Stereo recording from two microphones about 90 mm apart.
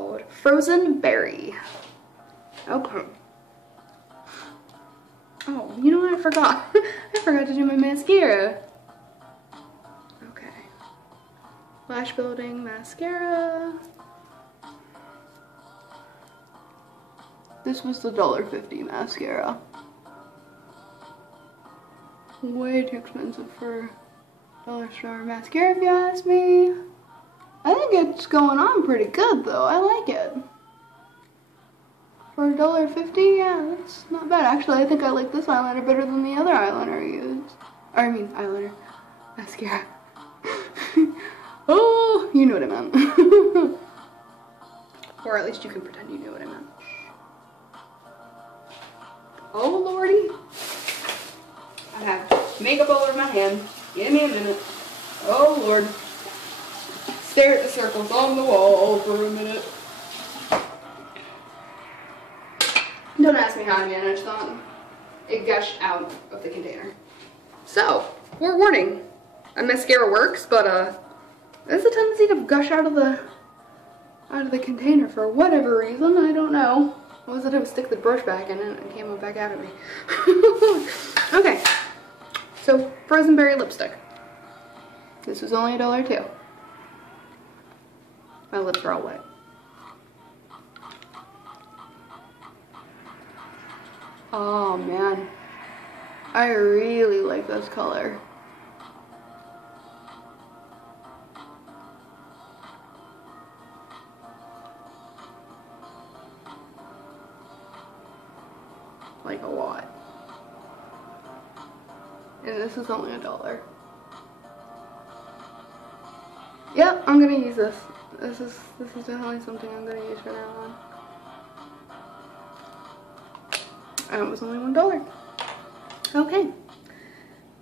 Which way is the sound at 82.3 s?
15° right (ahead or behind).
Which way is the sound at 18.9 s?
15° right (ahead or behind).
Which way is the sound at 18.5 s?
5° right (ahead or behind).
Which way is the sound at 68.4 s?
10° right (ahead or behind).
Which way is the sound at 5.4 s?
10° right (ahead or behind).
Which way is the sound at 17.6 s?
20° right (ahead or behind).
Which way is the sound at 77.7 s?
10° right (ahead or behind).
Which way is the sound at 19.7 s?
Centre (ahead or behind).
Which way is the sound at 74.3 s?
20° right (ahead or behind).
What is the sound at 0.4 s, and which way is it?
Speech, 5° right (ahead or behind).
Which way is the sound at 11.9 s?
Centre (ahead or behind).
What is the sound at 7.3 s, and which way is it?
Speech, 15° right (ahead or behind).